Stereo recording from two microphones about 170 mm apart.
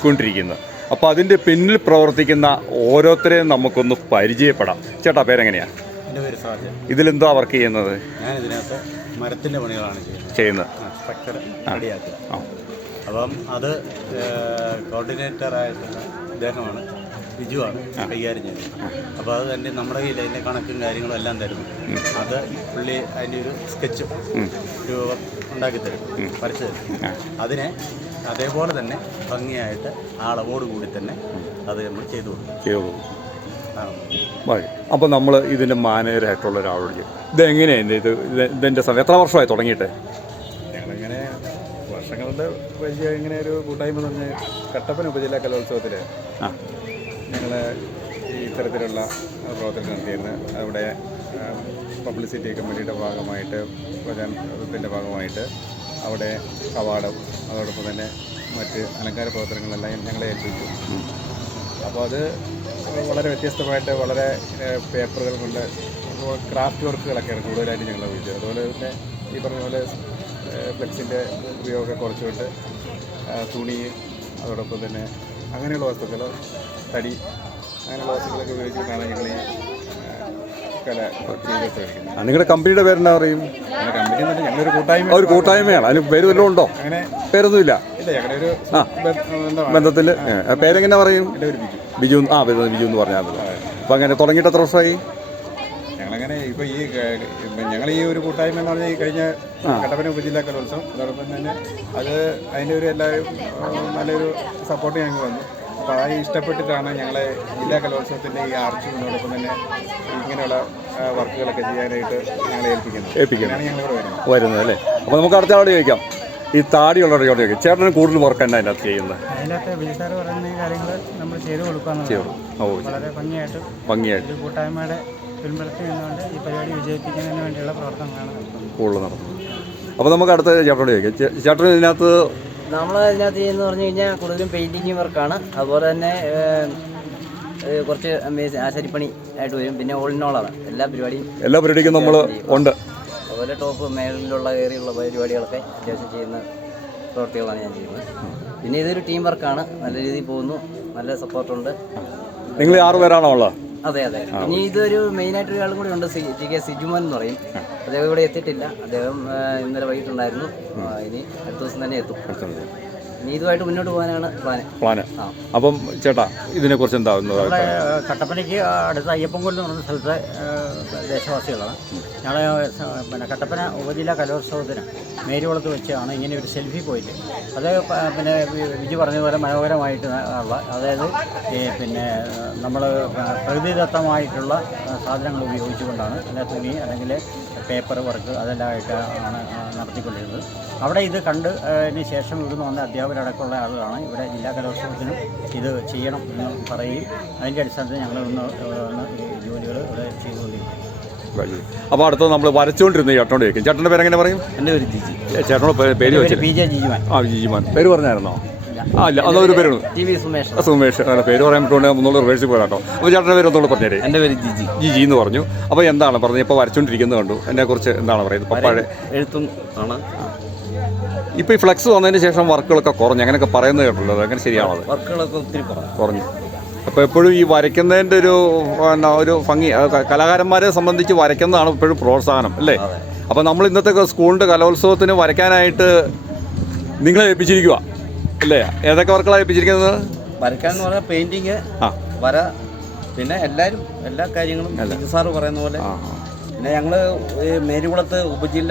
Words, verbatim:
കൊണ്ടിരിക്കുന്നത്. അപ്പോൾ അതിൻ്റെ പിന്നിൽ പ്രവർത്തിക്കുന്ന ഓരോരുത്തരെയും നമുക്കൊന്ന് പരിചയപ്പെടാം. ചേട്ടാ പേരെങ്ങനെയാണ്? എൻ്റെ പേര് സാജൻ. ഇതിലെന്തോ വർക്ക് ചെയ്യുന്നത്? ഞാൻ ഇതിനകത്ത് മരത്തിൻ്റെ പണികളാണ് ചെയ്യുന്നത്. സ്ട്രക്ചർ റെഡിയാക്കുക. അപ്പം അത് കോർഡിനേറ്ററായിട്ടുള്ള അദ്ദേഹമാണ്, ബിജുവാണ് കൈകാര്യം ചെയ്യുന്നത്. അപ്പോൾ അത് തന്നെ നമ്മുടെ കയ്യിൽ അതിൻ്റെ കണക്കും കാര്യങ്ങളും എല്ലാം തരുന്നു. അത് പുള്ളി അതിൻ്റെ ഒരു സ്കെച്ചും രൂപം ഉണ്ടാക്കി തരും, വരച്ച് തരും. അതിനെ അതേപോലെ തന്നെ ഭംഗിയായിട്ട് അളവോട് കൂടി തന്നെ അത് നമ്മൾ ചെയ്തു കൊടുക്കും ചെയ്തു കൊടുക്കും അപ്പോൾ നമ്മൾ ഇതിൻ്റെ മാനേജറായിട്ടുള്ള ഒരാളോട് ചെയ്യും. ഇതെങ്ങനെയാണ് ഇത് ഇതിൻ്റെ സമയം എത്ര വർഷമായി തുടങ്ങിയിട്ട്? ഞങ്ങളിങ്ങനെ വർഷങ്ങളുടെ പരിചയം ഇങ്ങനെ ഒരു കൂട്ടായ്മ തന്നെ കട്ടപ്പന ഉപജില്ലാ കലോത്സവത്തിൽ ഞങ്ങൾ ഈ ഇത്തരത്തിലുള്ള പ്രവർത്തനം നടത്തിയിരുന്നു. അവിടെ പബ്ലിസിറ്റി കമ്മിറ്റിയുടെ ഭാഗമായിട്ട് പ്രചാരണത്തിൻ്റെ ഭാഗമായിട്ട് അവിടെ കവാടം അതോടൊപ്പം തന്നെ മറ്റ് അലങ്കാര പ്രവർത്തനങ്ങളെല്ലാം ഞങ്ങളെ ഏൽപ്പിച്ചു. അപ്പോൾ അത് വളരെ വ്യത്യസ്തമായിട്ട് വളരെ പേപ്പറുകൾ കൊണ്ട് ക്രാഫ്റ്റ് വർക്കുകളൊക്കെയാണ് കൂടുതലായിട്ട് ഞങ്ങൾ ഉപയോഗിച്ചത്. അതുപോലെ തന്നെ ഈ പറഞ്ഞ പോലെ ഫ്ലെക്സിൻ്റെ ഉപയോഗമൊക്കെ കുറച്ചുകൊണ്ട് തുണി അതോടൊപ്പം തന്നെ അങ്ങനെയുള്ള വസ്തുക്കൾ, തടി അങ്ങനെയുള്ള വസ്തുക്കളൊക്കെ ഉപയോഗിച്ചിട്ടാണ് ഞങ്ങൾ ഈ കല ചെയ്തിരിക്കുന്നത്. നിങ്ങളുടെ കമ്പനിയുടെ പേരെന്താ പറയും? ഞങ്ങളുടെ കമ്പനി എന്ന് ഞങ്ങളൊരു കൂട്ടായ്മ ഒരു കൂട്ടായ്മയാണ്. അതിന് പേര് വല്ലതും ഉണ്ടോ? അങ്ങനെ പേരൊന്നുമില്ല. ഇല്ല, ഞങ്ങളുടെ ഒരു ബന്ധത്തിൽ പേരെങ്ങനെ പറയും? എൻ്റെ ഒരു ബിജു. ബിജു ആ ബിജു എന്ന് പറഞ്ഞാൽ മതി. അപ്പോൾ അങ്ങനെ തുടങ്ങിയിട്ട് എത്ര വർഷമായി? ഞങ്ങളങ്ങനെ ഇപ്പോൾ ഈ ഞങ്ങൾ ഈ ഒരു കൂട്ടായ്മ എന്ന് പറഞ്ഞാൽ ഈ കഴിഞ്ഞ കട്ടപ്പന ഉപജില്ലാ കലോത്സവം അതോടൊപ്പം തന്നെ അത് അതിൻ്റെ ഒരു എല്ലാവരും നല്ലൊരു സപ്പോർട്ട് ഞങ്ങൾക്ക് വന്നു. അപ്പോൾ അത് ഇഷ്ടപ്പെട്ടിട്ടാണ് ഞങ്ങളെ ജില്ലാ കലോത്സവത്തിൻ്റെ ഈ ആർച്ചും അതോടൊപ്പം തന്നെ ഇങ്ങനെയുള്ള വർക്കുകളൊക്കെ ചെയ്യാനായിട്ട് ഞങ്ങളെ ഏൽപ്പിക്കുന്നത് ഏൽപ്പിക്കുന്നത് ഞങ്ങളിവിടെ വരുന്നത് വരുന്നത് അല്ലേ? അപ്പോൾ നമുക്ക് അടുത്ത ആളോട് ചോദിക്കാം. ഈ താടിയുള്ളവരോട് ചോദിക്കാം, ചേട്ടന് കൂടുതൽ വർക്ക് തന്നെ അതിനകത്ത് ചെയ്യുന്നത്? അതിനകത്ത് വിജയസാറ് പറയുന്ന കാര്യങ്ങൾ നമ്മൾ ചെയ്ത് കൊടുക്കാമെന്ന് ചെയ്യും. ഓ വളരെ ഭംഗിയായിട്ട് ഭംഗിയായിട്ട് കൂട്ടായ്മയുടെ പിൻബലത്തിൽ നിന്നുകൊണ്ട് ഈ പരിപാടി വിജയിപ്പിക്കുന്നതിന് വേണ്ടിയുള്ള പ്രവർത്തനങ്ങളാണ് കൂടുതൽ നടത്തുന്നത്. അപ്പോൾ നമുക്ക് അടുത്ത ചേട്ടനോട് ചോദിക്കാം. ചേട്ടൻ ഇതിനകത്ത് നമ്മൾ ഇതിനകത്ത് ചെയ്യുന്നത് പറഞ്ഞു കഴിഞ്ഞാൽ കൂടുതലും പെയിൻറ്റിങ് വർക്കാണ്. അതുപോലെ തന്നെ കുറച്ച് ആശാരിപ്പണി ആയിട്ട് വരും. പിന്നെ ഓൾ ഇൻ ഓളാണ് എല്ലാ പരിപാടിയും എല്ലാ പരിപാടിക്കും നമ്മൾ ഉണ്ട്. അതുപോലെ ടോപ്പ് മേളിലുള്ള കയറിയുള്ള പരിപാടികളൊക്കെ അത്യാവശ്യം ചെയ്യുന്ന പ്രവൃത്തികളാണ് ഞാൻ ചെയ്യുന്നത്. പിന്നെ ഇതൊരു ടീം വർക്കാണ്, നല്ല രീതിയിൽ പോകുന്നു, നല്ല സപ്പോർട്ടുണ്ട്. നിങ്ങൾ ആറ് പേരാണോ ഉള്ളത്? അതെ അതെ. ഇനി ഇതൊരു മെയിനായിട്ട് ഒരാളും കൂടി ഉണ്ട്, ടി കെ സിജുമോൻ എന്ന് പറയും. അദ്ദേഹം ഇവിടെ എത്തിയിട്ടില്ല. അദ്ദേഹം ഇന്നലെ വൈകിട്ടുണ്ടായിരുന്നു. ഇനി അടുത്ത ദിവസം തന്നെ എത്തും. ഇനി ഇതുമായിട്ട് മുന്നോട്ട് പോകാനാണ് പ്ലാന് പ്ലാന് അപ്പം ചേട്ടാ ഇതിനെക്കുറിച്ച് എന്താ? കട്ടപ്പനയ്ക്ക് അടുത്ത അയ്യപ്പൻകൊല്ലം എന്ന് പറഞ്ഞ സ്ഥലത്തെ ദേശവാസികളാണ് ഞങ്ങൾ. പിന്നെ കട്ടപ്പന ഉപജില്ലാ കലോത്സവത്തിന് മേരികുളത്ത് വെച്ചാണ് ഇങ്ങനെ ഒരു സെൽഫി പോയിന്റ്. അത് പിന്നെ വിജി പറഞ്ഞതുപോലെ മനോഹരമായിട്ട് ഉള്ള, അതായത് പിന്നെ നമ്മൾ പ്രകൃതിദത്തമായിട്ടുള്ള സാധനങ്ങൾ ഉപയോഗിച്ചുകൊണ്ടാണ് അല്ല തുണി അല്ലെങ്കിൽ പേപ്പർ വർക്ക് അതെല്ലാമായിട്ട് ആണ് നടത്തിക്കൊണ്ടിരുന്നത്. അവിടെ ഇത് കണ്ടതിന് ശേഷം ഇവിടുന്ന് വന്ന അധ്യാപകരടക്കമുള്ള ആളുകളാണ് ഇവിടെ ജില്ലാ കലോത്സവത്തിനും ഇത് ചെയ്യണം എന്ന് പറയുകയും അതിൻ്റെ അടിസ്ഥാനത്തിൽ ഞങ്ങൾ ഒന്ന് ജോലികൾ ഇവിടെ ചെയ്തുകൊണ്ടിരിക്കുന്നത്. അപ്പോൾ അടുത്തത് നമ്മൾ വരച്ചുകൊണ്ടിരുന്ന ചേട്ടനോട് ചോദിക്കും. ചേട്ടൻ്റെ പേര് എങ്ങനെ പറയും? എൻ്റെ പേര് ജിജി. ചേട്ടനോട് പേര് വെച്ചാൽ പി ജെ ജിജിമാൻ. ആ ജിജിമാൻ പേര് പറഞ്ഞായിരുന്നോ? ആ ഇല്ല, അതൊരു പേരാണ് ടി വി സുമേഷ്. സുമേഷ് അങ്ങനെ പേര് പറയാൻ പറ്റുകൊണ്ട് ഒന്നുള്ള റിവേഴ്സിൽ പോയാട്ടോ. അപ്പോൾ ചേട്ടൻ്റെ പേര് ഒന്നുകൂടെ പറഞ്ഞേരെ. എൻ്റെ പേര് ജിജി. ജിജി എന്ന് പറഞ്ഞു. അപ്പോൾ എന്താണ് പറഞ്ഞത്? ഇപ്പോൾ വരച്ചുകൊണ്ടിരിക്കുന്നത് കണ്ടു. എന്നെക്കുറിച്ച് എന്താണ് പറയുന്നത്? പപ്പായുടെ എഴുത്തും ആണ്. ഇപ്പോൾ ഈ ഫ്ലെക്സ് വന്നതിന് ശേഷം വർക്കുകളൊക്കെ കുറഞ്ഞു അങ്ങനെയൊക്കെ പറയുന്നത് കേട്ടുള്ളത്, അങ്ങനെ ശരിയാണോ? അത് വർക്കുകളൊക്കെ ഒത്തിരി കുറഞ്ഞു. അപ്പോൾ എപ്പോഴും ഈ വരയ്ക്കുന്നതിൻ്റെ ഒരു ഒരു ഭംഗി കലാകാരന്മാരെ സംബന്ധിച്ച് വരയ്ക്കുന്നതാണ് എപ്പോഴും പ്രോത്സാഹനം അല്ലേ? അപ്പോൾ നമ്മൾ ഇന്നത്തെ സ്കൂളിൻ്റെ കലോത്സവത്തിന് വരയ്ക്കാനായിട്ട് നിങ്ങളെ ഏൽപ്പിച്ചിരിക്കുക അല്ലേ? ഏതൊക്കെ വർക്കുകളാണ് ഏൽപ്പിച്ചിരിക്കുന്നത്? വരയ്ക്കാന്ന് പറഞ്ഞാൽ പെയിൻറ്റിങ്, ആ വര, പിന്നെ എല്ലാവരും എല്ലാ കാര്യങ്ങളും സാറ് പറയുന്ന പോലെ. പിന്നെ ഞങ്ങൾ മേരികുളത്ത് ഉപജില്ല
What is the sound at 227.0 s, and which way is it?
Speech, 5° left (ahead or behind).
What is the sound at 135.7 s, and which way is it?
A man's voice, 10° left (ahead or behind).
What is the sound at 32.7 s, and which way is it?
A man's voice, 15° left (ahead or behind).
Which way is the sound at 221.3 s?
5° left (ahead or behind).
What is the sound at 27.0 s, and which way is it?
Speech, 20° left (ahead or behind).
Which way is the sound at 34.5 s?
15° left (ahead or behind).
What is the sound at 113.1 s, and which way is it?
Speech, 20° left (ahead or behind).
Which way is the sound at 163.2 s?
15° left (ahead or behind).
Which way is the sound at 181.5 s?
15° left (ahead or behind).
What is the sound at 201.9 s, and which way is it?
Speech, 10° left (ahead or behind).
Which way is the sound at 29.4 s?
15° left (ahead or behind).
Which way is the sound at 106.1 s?
10° left (ahead or behind).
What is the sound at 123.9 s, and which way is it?
Speech, 10° left (ahead or behind).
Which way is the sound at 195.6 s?
15° left (ahead or behind).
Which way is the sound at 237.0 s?
10° left (ahead or behind).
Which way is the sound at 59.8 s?
10° left (ahead or behind).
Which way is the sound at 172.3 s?
15° left (ahead or behind).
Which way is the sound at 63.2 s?
10° left (ahead or behind).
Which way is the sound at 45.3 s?
15° left (ahead or behind).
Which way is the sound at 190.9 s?
15° left (ahead or behind).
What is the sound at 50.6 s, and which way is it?
Speech, 10° left (ahead or behind).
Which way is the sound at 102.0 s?
10° left (ahead or behind).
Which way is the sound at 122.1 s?
5° left (ahead or behind).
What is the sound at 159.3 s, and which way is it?
Speech, 15° left (ahead or behind).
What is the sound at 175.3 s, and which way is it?
Speech, 15° left (ahead or behind).